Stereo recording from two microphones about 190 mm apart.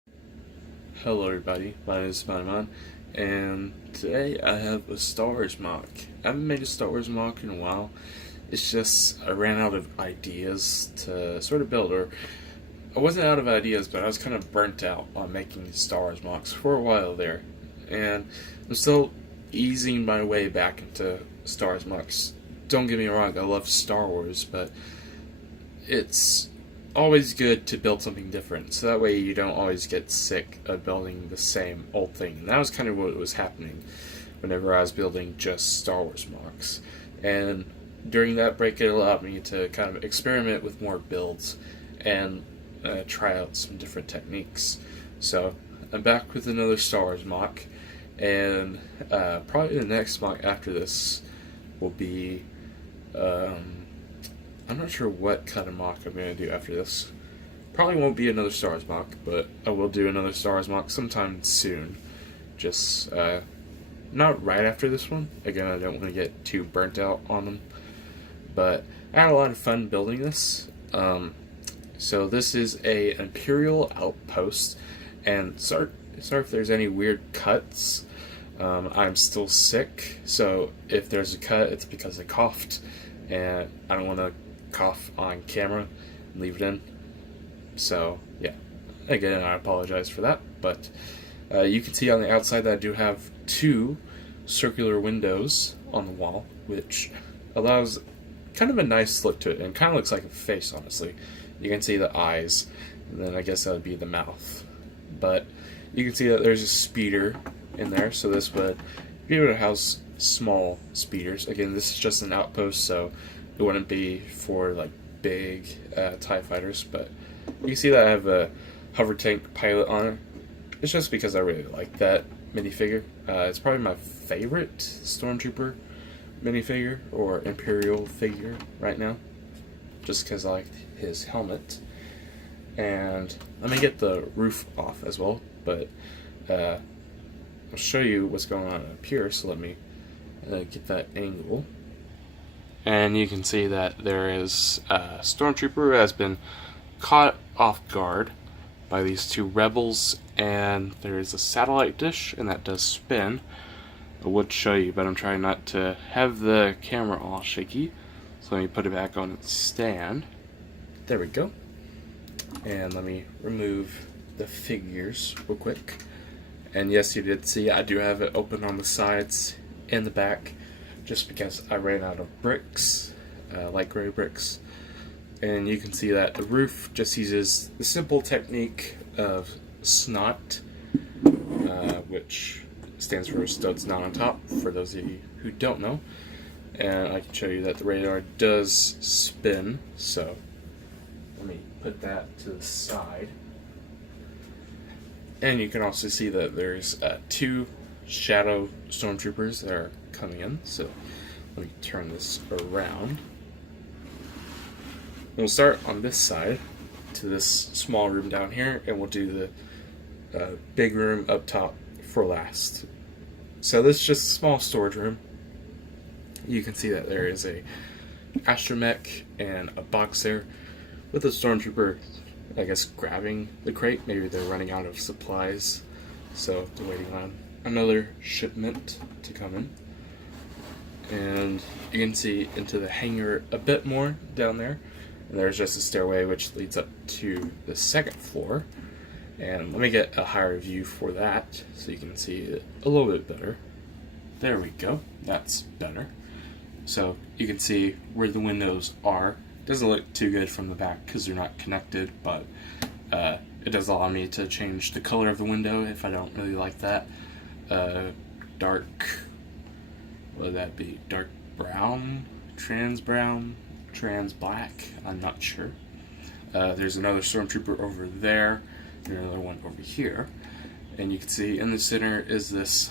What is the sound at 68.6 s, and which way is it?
Speech, 50° left (ahead or behind).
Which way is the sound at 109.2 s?
45° left (ahead or behind).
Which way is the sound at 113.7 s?
50° left (ahead or behind).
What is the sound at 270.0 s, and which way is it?
Speech, 55° left (ahead or behind).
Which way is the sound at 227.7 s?
55° left (ahead or behind).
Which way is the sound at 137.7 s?
50° left (ahead or behind).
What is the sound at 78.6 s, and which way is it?
Speech, 50° left (ahead or behind).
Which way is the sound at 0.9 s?
55° left (ahead or behind).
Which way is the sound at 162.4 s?
55° left (ahead or behind).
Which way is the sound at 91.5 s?
50° left (ahead or behind).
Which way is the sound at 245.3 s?
45° left (ahead or behind).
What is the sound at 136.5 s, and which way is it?
A man's voice, 45° left (ahead or behind).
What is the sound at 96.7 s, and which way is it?
Speech, 50° left (ahead or behind).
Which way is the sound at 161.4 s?
60° left (ahead or behind).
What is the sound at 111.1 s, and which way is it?
Speech, 50° left (ahead or behind).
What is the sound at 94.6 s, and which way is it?
Speech, 50° left (ahead or behind).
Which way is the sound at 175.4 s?
55° left (ahead or behind).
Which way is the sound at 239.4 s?
55° left (ahead or behind).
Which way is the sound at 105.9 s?
50° left (ahead or behind).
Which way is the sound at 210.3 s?
50° left (ahead or behind).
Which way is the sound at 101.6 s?
50° left (ahead or behind).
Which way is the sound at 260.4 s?
50° left (ahead or behind).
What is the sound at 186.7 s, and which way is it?
Speech, 55° left (ahead or behind).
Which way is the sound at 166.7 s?
55° left (ahead or behind).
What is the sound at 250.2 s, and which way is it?
Speech, 50° left (ahead or behind).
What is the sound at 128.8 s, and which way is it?
Speech, 50° left (ahead or behind).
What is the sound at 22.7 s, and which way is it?
Speech, 55° left (ahead or behind).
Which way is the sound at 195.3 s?
50° left (ahead or behind).